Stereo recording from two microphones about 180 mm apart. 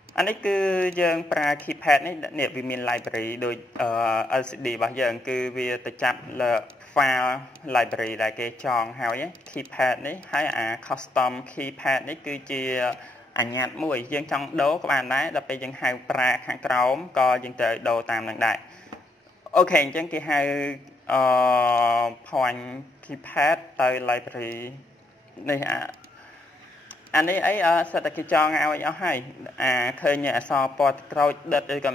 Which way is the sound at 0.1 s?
5° left (ahead or behind).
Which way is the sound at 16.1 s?
5° left (ahead or behind).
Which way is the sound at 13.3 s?
20° left (ahead or behind).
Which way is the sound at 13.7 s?
5° left (ahead or behind).